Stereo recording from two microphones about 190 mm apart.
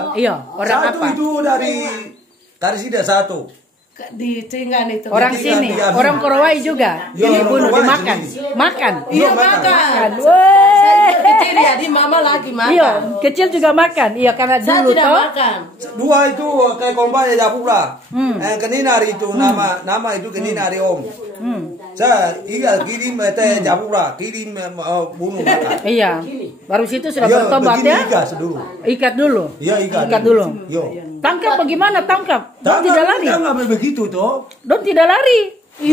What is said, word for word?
Iya, orang satu apa? Satu itu dari Karisida satu. Di Cenggan itu. Orang sini, orang Korowai juga. Yo, dibunuh, dimakan. Makan. Iya, makan. Wah. Kecil ya, di mama lagi makan. Iya, kecil juga makan. Iya, karena dulu toh. Dua itu kayak kompai ya pula. Hmm. Yang keninari itu hmm. nama nama itu keninari om. Hmm. Saya iya kirim teh japura, kirim bunuh makan. Iya. Baru situ sudah bertobat ya. Ikat dulu. Ikat dulu. Iya, ikat. Ikat dulu. Yo. Tangkap bagaimana tangkap? Don tidak lari. Tangkap begitu toh. Don tidak lari.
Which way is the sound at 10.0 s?
10° left (ahead or behind).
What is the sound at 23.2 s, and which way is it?
A man's voice, 20° right (ahead or behind).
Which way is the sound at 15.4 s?
30° left (ahead or behind).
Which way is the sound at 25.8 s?
Centre (ahead or behind).